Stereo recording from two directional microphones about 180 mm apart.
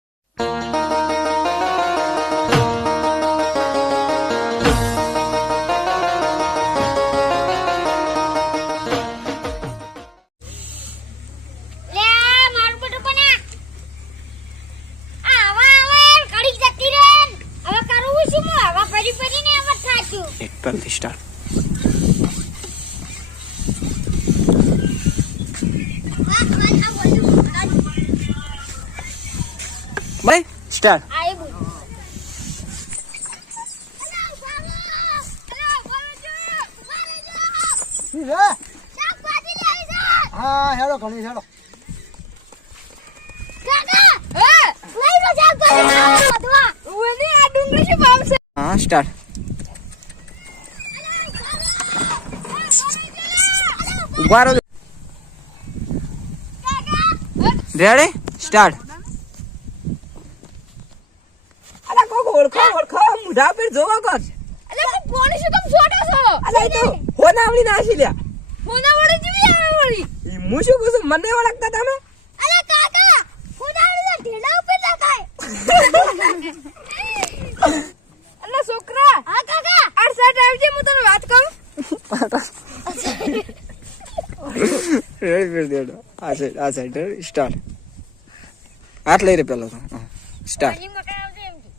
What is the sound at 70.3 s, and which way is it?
Speech, 20° left (ahead or behind).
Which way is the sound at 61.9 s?
Centre (ahead or behind).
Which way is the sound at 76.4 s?
40° right (ahead or behind).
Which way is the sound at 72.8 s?
50° right (ahead or behind).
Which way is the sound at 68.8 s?
25° right (ahead or behind).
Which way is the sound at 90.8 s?
55° right (ahead or behind).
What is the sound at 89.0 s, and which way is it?
A man's voice, centre (ahead or behind).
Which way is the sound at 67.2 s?
15° left (ahead or behind).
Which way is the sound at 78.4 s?
10° right (ahead or behind).